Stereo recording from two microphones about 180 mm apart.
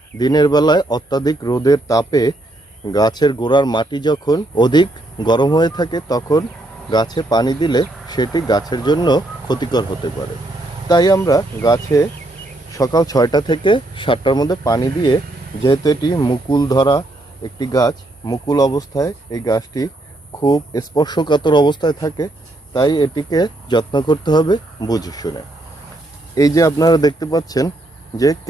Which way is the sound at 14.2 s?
20° left (ahead or behind).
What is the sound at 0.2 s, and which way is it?
Speech, 25° left (ahead or behind).